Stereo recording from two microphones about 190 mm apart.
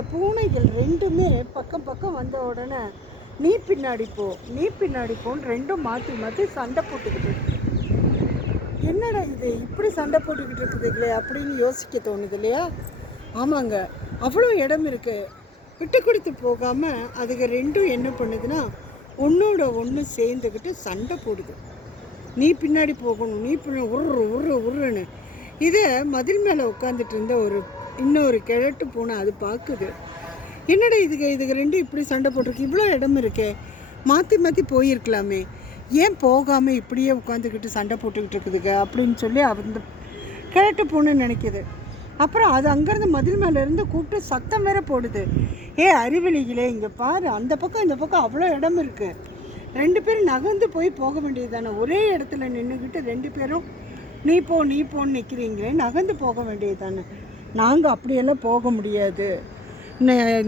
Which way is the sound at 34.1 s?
50° left (ahead or behind).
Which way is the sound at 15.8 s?
40° left (ahead or behind).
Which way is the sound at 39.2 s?
15° left (ahead or behind).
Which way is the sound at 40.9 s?
25° right (ahead or behind).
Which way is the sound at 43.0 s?
30° right (ahead or behind).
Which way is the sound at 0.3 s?
35° right (ahead or behind).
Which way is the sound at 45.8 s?
Centre (ahead or behind).